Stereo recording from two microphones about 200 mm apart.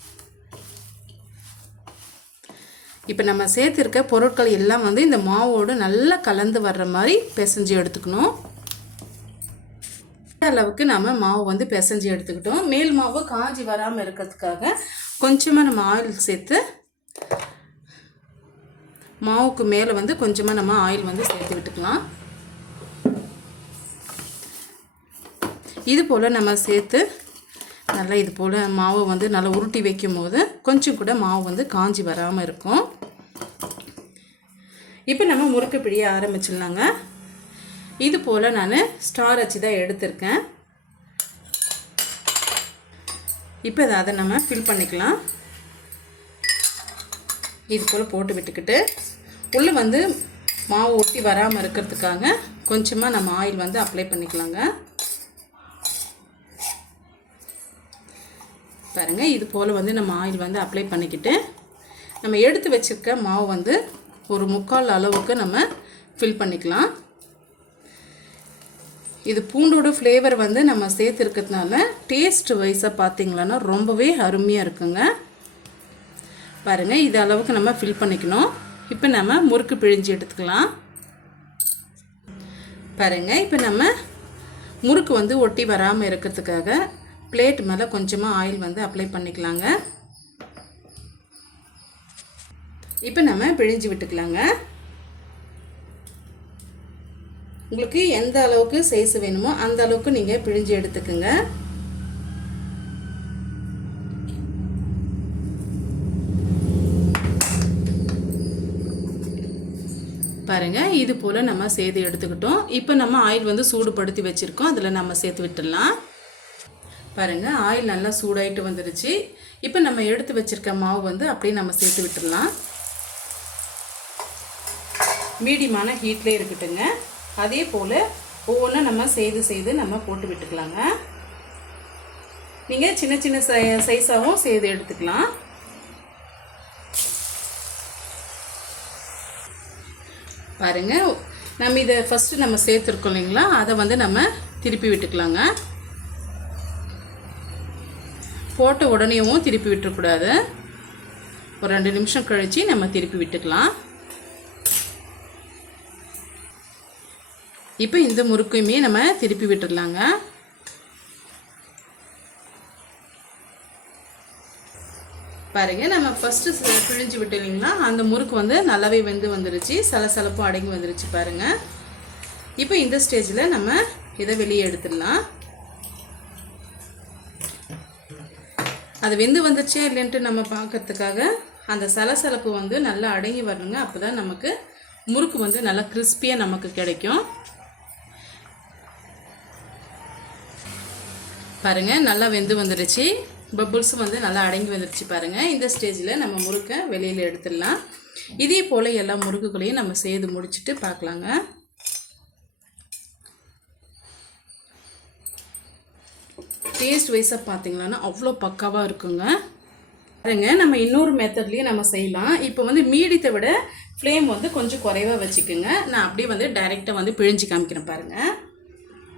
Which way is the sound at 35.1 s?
45° left (ahead or behind).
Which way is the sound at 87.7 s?
55° left (ahead or behind).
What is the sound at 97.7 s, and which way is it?
A woman's voice, 50° left (ahead or behind).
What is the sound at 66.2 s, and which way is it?
A woman's voice, 55° left (ahead or behind).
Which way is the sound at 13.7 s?
10° left (ahead or behind).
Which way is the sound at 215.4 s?
45° left (ahead or behind).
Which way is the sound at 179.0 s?
55° left (ahead or behind).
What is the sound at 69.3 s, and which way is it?
A woman's voice, 50° left (ahead or behind).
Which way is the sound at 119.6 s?
60° left (ahead or behind).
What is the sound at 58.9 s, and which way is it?
Speech, 60° left (ahead or behind).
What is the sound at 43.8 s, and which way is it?
Speech, 60° left (ahead or behind).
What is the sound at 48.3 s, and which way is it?
Speech, 55° left (ahead or behind).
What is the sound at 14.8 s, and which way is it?
Speech, 65° left (ahead or behind).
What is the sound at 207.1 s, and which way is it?
A woman's voice, 50° left (ahead or behind).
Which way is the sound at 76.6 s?
60° left (ahead or behind).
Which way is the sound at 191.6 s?
60° left (ahead or behind).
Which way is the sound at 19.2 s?
65° left (ahead or behind).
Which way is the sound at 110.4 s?
60° left (ahead or behind).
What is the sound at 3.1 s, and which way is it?
Speech, 60° left (ahead or behind).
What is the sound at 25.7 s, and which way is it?
Speech, 60° left (ahead or behind).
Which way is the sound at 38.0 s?
55° left (ahead or behind).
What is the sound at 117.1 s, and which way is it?
A woman's voice, 60° left (ahead or behind).